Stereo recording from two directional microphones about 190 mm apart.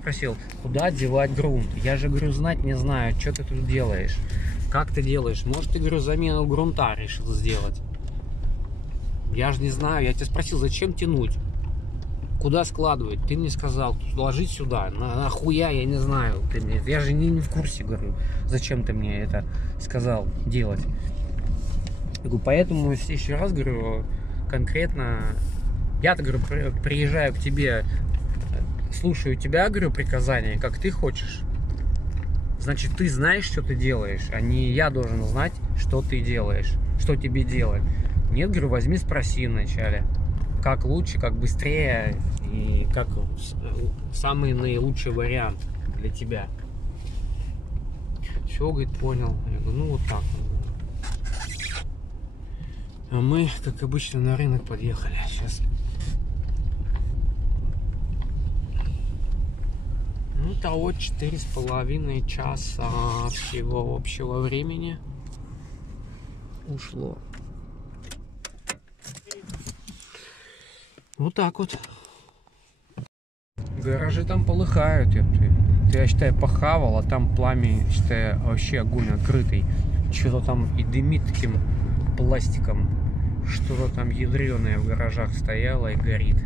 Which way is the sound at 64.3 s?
25° left (ahead or behind).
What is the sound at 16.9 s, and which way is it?
Speech, centre (ahead or behind).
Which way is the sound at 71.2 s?
40° left (ahead or behind).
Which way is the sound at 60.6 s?
45° left (ahead or behind).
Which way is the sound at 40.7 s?
5° left (ahead or behind).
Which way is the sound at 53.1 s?
35° left (ahead or behind).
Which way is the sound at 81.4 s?
5° left (ahead or behind).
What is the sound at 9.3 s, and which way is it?
Speech, 40° left (ahead or behind).